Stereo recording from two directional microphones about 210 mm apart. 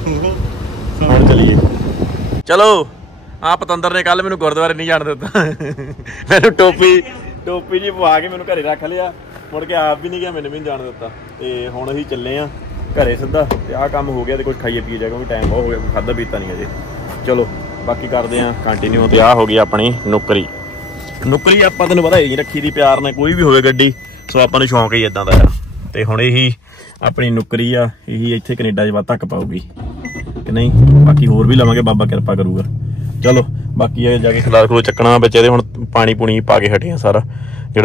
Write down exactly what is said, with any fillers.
ਹੁਣ ਚਲੀਏ ਚਲੋ। ਆ ਪਤੰਦਰ ਨੇ ਕੱਲ ਮੈਨੂੰ ਗੁਰਦੁਆਰੇ ਨਹੀਂ ਜਾਣ ਦਿੱਤਾ, ਮੈਨੂੰ ਟੋਪੀ ਟੋਪੀ ਜੀ ਪਵਾ ਕੇ ਮੈਨੂੰ ਘਰੇ ਰੱਖ ਲਿਆ, ਮੁੜ ਕੇ ਆਪ ਵੀ ਨਹੀਂ ਗਿਆ, ਮੈਨੂੰ ਵੀ ਨਹੀਂ ਜਾਣ ਦਿੱਤਾ। ਤੇ ਹੁਣ ਅਸੀਂ ਚੱਲੇ ਆ ਘਰੇ ਸਿੱਧਾ, ਤੇ ਆਹ ਕੰਮ ਹੋ ਗਿਆ ਤੇ ਕੁਝ ਖਾਈਏ ਪੀਏ ਜਾ, ਕਿਉਂਕਿ ਟਾਈਮ ਬਹੁਤ ਹੋ ਗਿਆ, ਖਾਧਾ ਪੀਤਾ ਨਹੀਂ ਅਜੇ। ਚਲੋ ਬਾਕੀ ਕਰਦੇ ਆ ਕੰਟੀਨਿਊ। ਤੇ ਆਹ ਹੋ ਗਈ ਆਪਣੀ ਨੁੱਕਰੀ। ਨੁੱਕਰੀ ਆਪਾਂ ਤੈਨੂੰ ਪਤਾ ਹੀ ਰੱਖੀ ਦੀ ਪਿਆਰ ਨਾਲ, ਕੋਈ ਵੀ ਹੋਵੇ ਗੱਡੀ, ਸੋ ਆਪਾਂ ਨੂੰ ਸ਼ੌਂਕ ਹੀ ਇਦਾਂ ਦਾ ਆ। ਤੇ ਹੁਣ ਇਹੀ ਆਪਣੀ ਨੁੱਕਰੀ ਆ, ਇਹੀ ਇੱਥੇ ਕੈਨੇਡਾ 'ਚ ਵੱਧ ਤੱਕ ਪਾਊਗੀ ਕਿ ਨਹੀਂ, ਬਾਕੀ ਹੋਰ ਵੀ ਲਵਾਂਗੇ, ਬਾਬਾ ਕਿਰਪਾ ਕਰੂਗਾ। ਚਲੋ ਬਾਕੀ ਇਹ ਜਾ ਕੇ ਖਿਲਾਰ ਖਲੂ ਚੱਕਣਾ ਵਿੱਚ ਇਹਦੇ। ਹੁਣ ਪਾਣੀ ਪੂਣੀ ਪਾ ਕੇ ਹਟੇ ਆ ਸਾਰਾ।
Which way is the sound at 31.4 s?
10° right (ahead or behind).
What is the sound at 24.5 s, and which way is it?
Speech, 20° left (ahead or behind).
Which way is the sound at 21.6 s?
35° left (ahead or behind).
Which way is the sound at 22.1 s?
25° left (ahead or behind).